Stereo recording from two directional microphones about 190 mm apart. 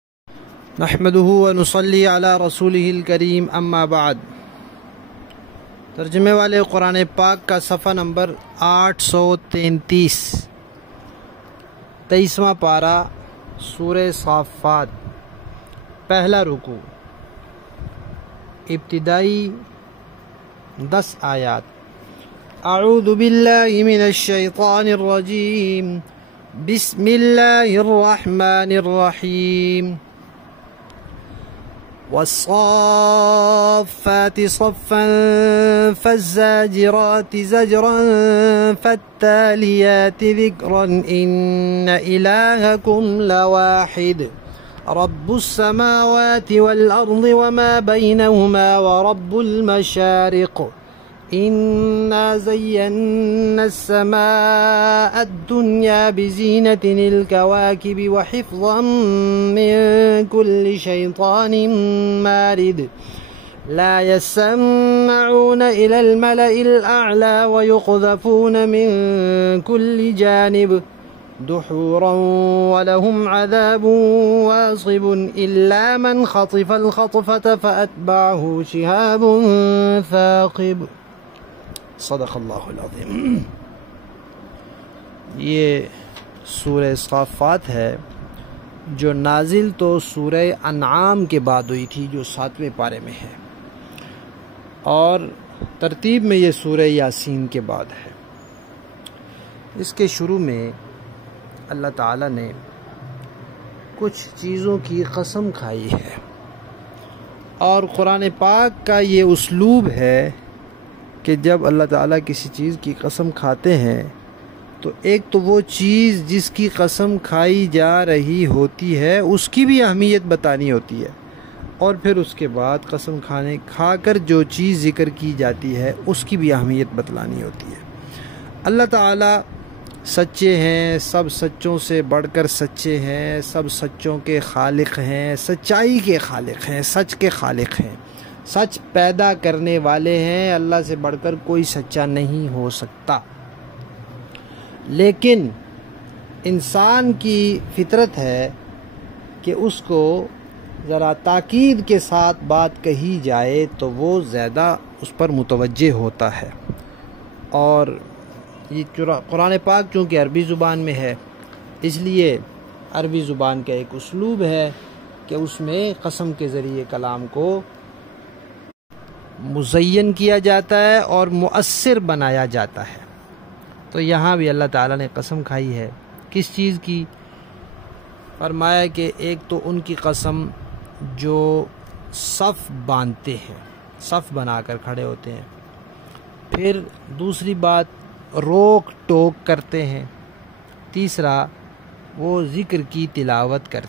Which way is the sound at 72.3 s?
60° right (ahead or behind).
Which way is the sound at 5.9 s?
65° right (ahead or behind).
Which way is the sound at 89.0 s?
60° right (ahead or behind).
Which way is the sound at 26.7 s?
60° right (ahead or behind).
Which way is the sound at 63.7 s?
50° right (ahead or behind).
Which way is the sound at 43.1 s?
30° right (ahead or behind).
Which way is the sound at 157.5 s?
50° right (ahead or behind).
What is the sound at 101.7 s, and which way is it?
Speech, 50° right (ahead or behind).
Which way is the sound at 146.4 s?
55° right (ahead or behind).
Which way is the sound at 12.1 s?
50° right (ahead or behind).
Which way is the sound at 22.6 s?
30° right (ahead or behind).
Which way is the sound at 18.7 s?
60° right (ahead or behind).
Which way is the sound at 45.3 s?
60° right (ahead or behind).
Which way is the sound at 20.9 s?
50° right (ahead or behind).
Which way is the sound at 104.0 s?
20° right (ahead or behind).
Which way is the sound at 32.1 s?
65° right (ahead or behind).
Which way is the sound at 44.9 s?
45° right (ahead or behind).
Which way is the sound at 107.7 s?
50° right (ahead or behind).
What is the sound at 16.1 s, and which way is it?
Speech, 65° right (ahead or behind).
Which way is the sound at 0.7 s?
55° right (ahead or behind).